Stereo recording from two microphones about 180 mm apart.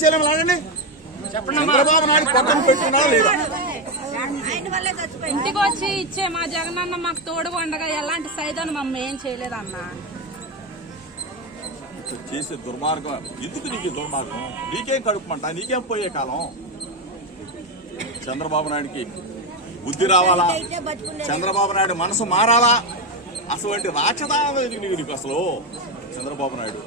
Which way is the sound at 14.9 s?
35° left (ahead or behind).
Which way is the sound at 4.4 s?
40° right (ahead or behind).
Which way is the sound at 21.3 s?
40° left (ahead or behind).